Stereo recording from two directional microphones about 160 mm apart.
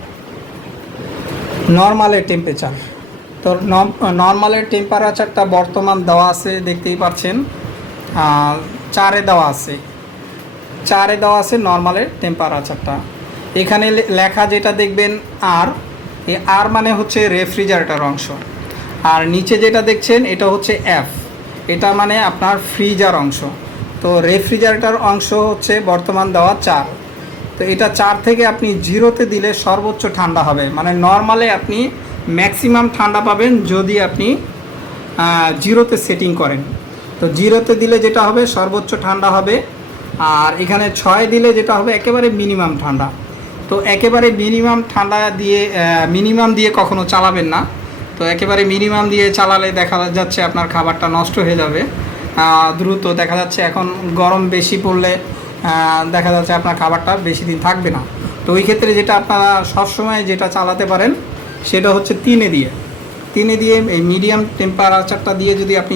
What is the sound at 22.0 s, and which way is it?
Speech, 10° left (ahead or behind).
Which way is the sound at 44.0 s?
15° left (ahead or behind).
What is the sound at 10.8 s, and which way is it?
Speech, 15° left (ahead or behind).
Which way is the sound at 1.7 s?
20° left (ahead or behind).